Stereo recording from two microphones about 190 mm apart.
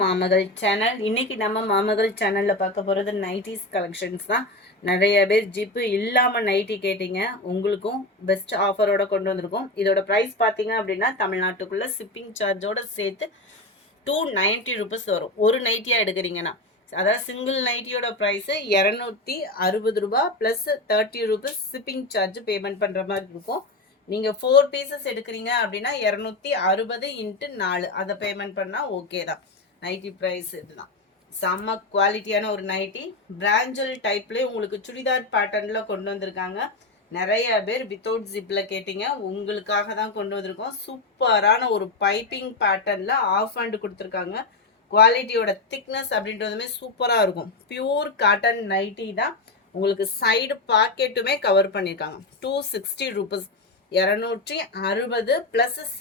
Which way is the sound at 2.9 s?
75° left (ahead or behind).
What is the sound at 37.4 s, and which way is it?
Speech, 65° left (ahead or behind).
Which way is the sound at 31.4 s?
70° left (ahead or behind).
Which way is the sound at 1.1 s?
80° left.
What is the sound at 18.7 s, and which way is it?
Speech, 60° left (ahead or behind).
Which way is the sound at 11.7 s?
80° left.